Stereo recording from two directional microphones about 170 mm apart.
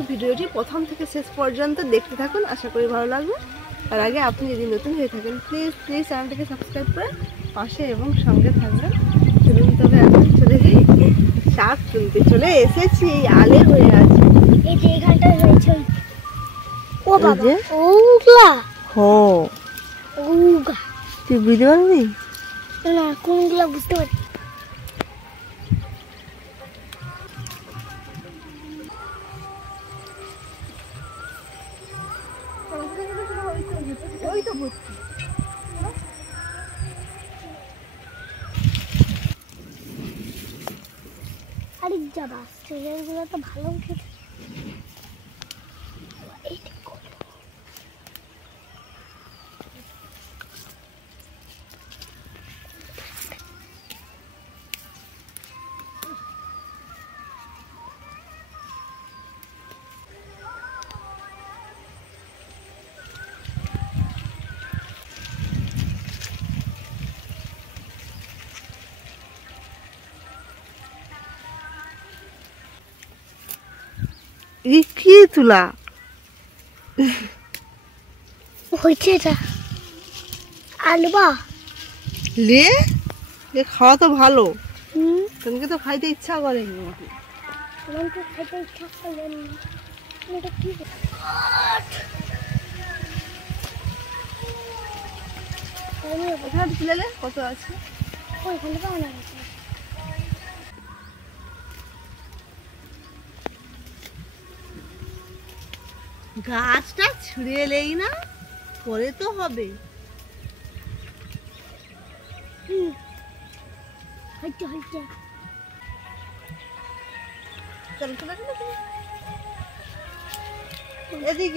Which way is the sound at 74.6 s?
30° right (ahead or behind).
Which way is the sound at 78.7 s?
5° right (ahead or behind).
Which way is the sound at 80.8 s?
5° right (ahead or behind).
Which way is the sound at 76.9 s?
60° right (ahead or behind).